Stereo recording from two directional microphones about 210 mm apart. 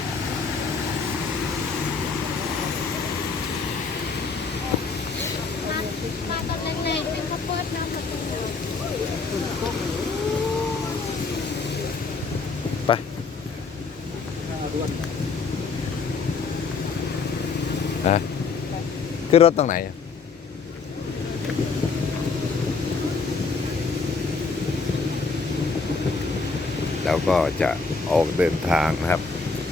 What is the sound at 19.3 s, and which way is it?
Speech, 30° left (ahead or behind).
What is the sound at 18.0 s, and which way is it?
Speech, 35° left (ahead or behind).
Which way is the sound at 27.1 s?
Centre (ahead or behind).